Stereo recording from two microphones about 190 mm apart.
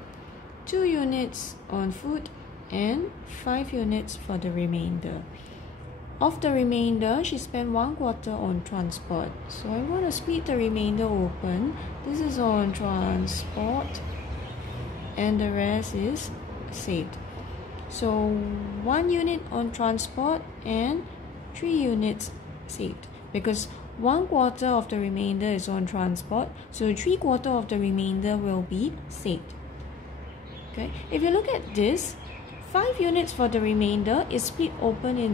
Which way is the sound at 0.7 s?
45° left (ahead or behind).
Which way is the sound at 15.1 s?
40° left (ahead or behind).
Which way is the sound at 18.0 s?
35° left (ahead or behind).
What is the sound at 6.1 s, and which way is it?
A woman's voice, 40° left (ahead or behind).